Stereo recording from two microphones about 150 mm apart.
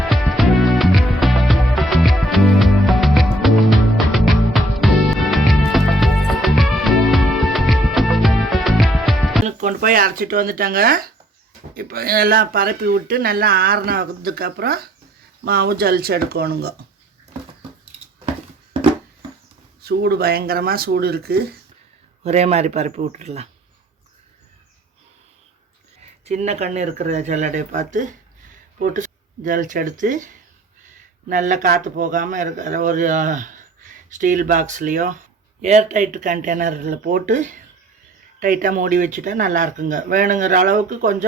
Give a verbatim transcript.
கொண்டு போய் அரைச்சிட்டு வந்துட்டாங்க. இப்போ எல்லாம் பரப்பி விட்டு நல்லா ஆறுனதுக்கப்புறம் மாவு ஜலிச்சு எடுக்கணுங்க. சூடு பயங்கரமாக சூடு இருக்குது. ஒரே மாதிரி பரப்பி விட்டுடலாம். சின்ன கண்ணு இருக்கிற ஜல்லடையை பார்த்து போட்டு ஜலிச்சு எடுத்து நல்லா காற்று போகாமல் இருக்கிற ஒரு ஸ்டீல் பாக்ஸ்லேயோ ஏர் டைட்டு கண்டெய்னரில் போட்டு டைட்டாக மூடி வச்சுட்டா நல்லாயிருக்குங்க. வேணுங்கிற அளவுக்கு கொஞ்சம்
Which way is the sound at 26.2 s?
45° right (ahead or behind).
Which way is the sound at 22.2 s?
45° right (ahead or behind).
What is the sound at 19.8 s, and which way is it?
Speech, 90° right.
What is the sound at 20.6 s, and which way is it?
Speech, 90° right.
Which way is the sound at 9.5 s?
55° right (ahead or behind).